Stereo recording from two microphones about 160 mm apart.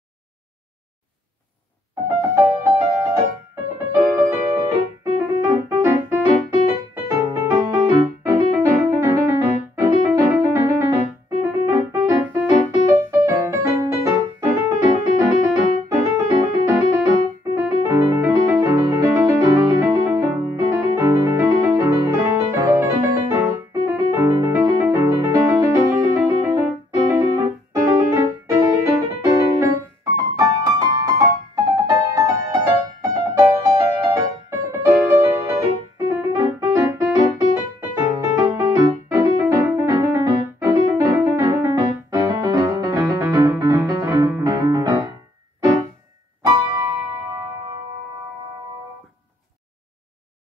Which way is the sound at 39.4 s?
15° right (ahead or behind).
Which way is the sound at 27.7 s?
20° right (ahead or behind).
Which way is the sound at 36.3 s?
20° right (ahead or behind).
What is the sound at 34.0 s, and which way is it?
Music, 20° right (ahead or behind).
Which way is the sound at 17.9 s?
15° right (ahead or behind).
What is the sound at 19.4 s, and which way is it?
Music, 25° right (ahead or behind).